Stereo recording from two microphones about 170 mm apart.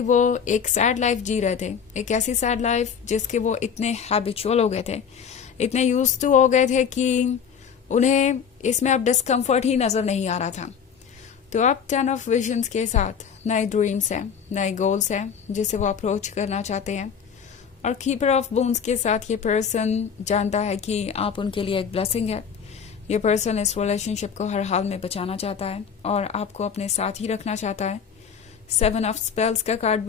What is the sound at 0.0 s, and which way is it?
A woman's voice, 45° left (ahead or behind).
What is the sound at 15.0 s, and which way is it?
A woman's voice, 45° left (ahead or behind).